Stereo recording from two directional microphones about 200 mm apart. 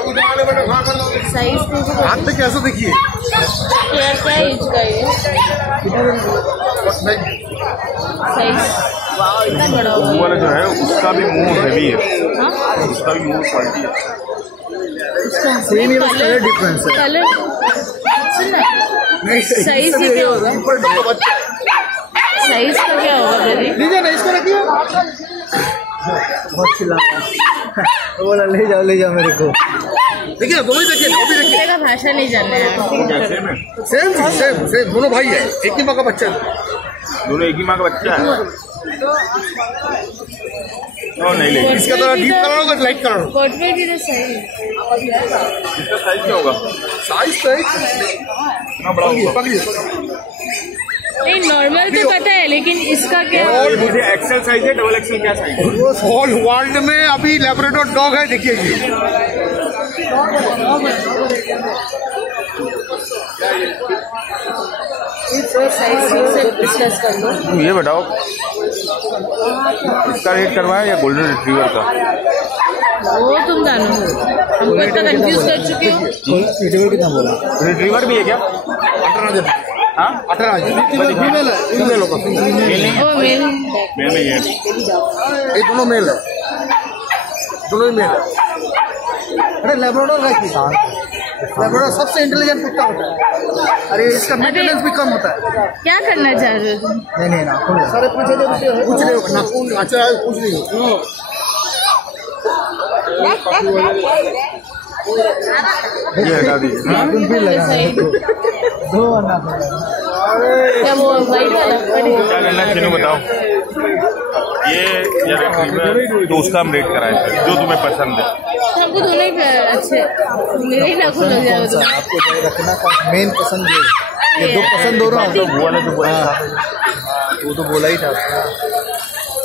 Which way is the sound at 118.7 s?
45° right (ahead or behind).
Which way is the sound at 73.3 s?
50° right (ahead or behind).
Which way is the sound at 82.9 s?
45° right (ahead or behind).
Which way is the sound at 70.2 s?
10° left (ahead or behind).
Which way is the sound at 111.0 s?
30° right (ahead or behind).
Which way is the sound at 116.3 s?
Centre (ahead or behind).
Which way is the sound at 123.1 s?
Centre (ahead or behind).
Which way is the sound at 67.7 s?
Centre (ahead or behind).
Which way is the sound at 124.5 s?
35° right (ahead or behind).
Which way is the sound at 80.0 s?
5° right (ahead or behind).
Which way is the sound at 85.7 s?
10° right (ahead or behind).